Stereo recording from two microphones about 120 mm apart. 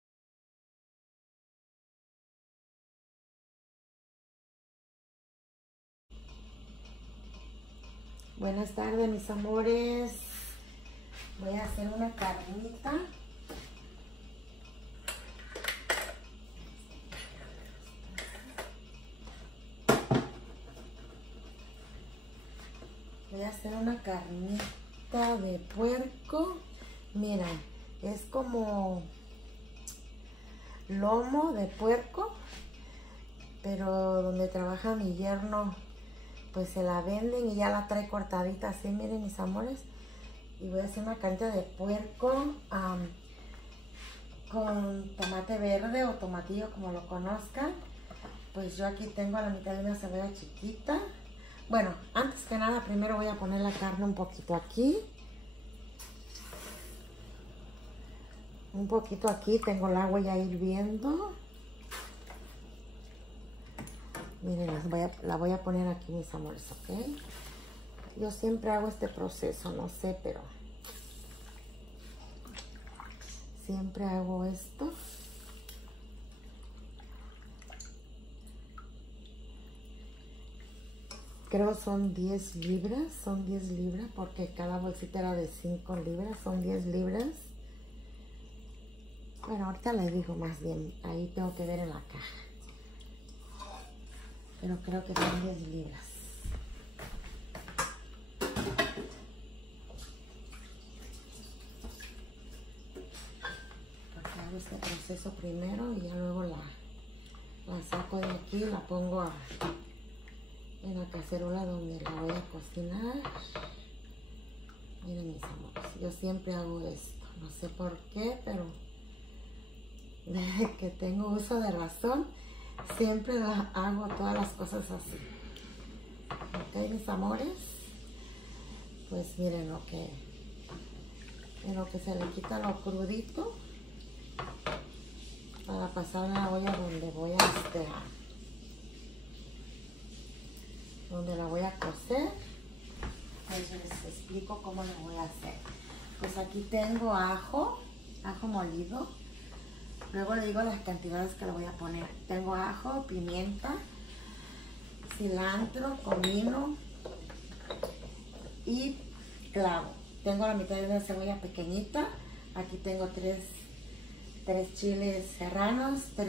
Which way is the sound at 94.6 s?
45° right (ahead or behind).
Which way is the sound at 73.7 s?
30° right (ahead or behind).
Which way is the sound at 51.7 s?
45° right (ahead or behind).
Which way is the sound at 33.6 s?
30° right (ahead or behind).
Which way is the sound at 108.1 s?
50° right (ahead or behind).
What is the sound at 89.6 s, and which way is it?
A woman's voice, 25° right (ahead or behind).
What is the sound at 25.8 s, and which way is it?
A woman's voice, 50° right (ahead or behind).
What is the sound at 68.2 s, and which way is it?
A woman's voice, 25° right (ahead or behind).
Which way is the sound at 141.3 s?
45° right (ahead or behind).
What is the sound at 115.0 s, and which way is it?
Speech, 45° right (ahead or behind).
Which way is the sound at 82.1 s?
30° right (ahead or behind).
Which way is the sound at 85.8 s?
15° right (ahead or behind).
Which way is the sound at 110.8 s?
50° right (ahead or behind).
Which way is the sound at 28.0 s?
30° right (ahead or behind).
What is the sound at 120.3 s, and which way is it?
A woman's voice, 45° right (ahead or behind).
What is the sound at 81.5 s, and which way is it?
A woman's voice, 25° right (ahead or behind).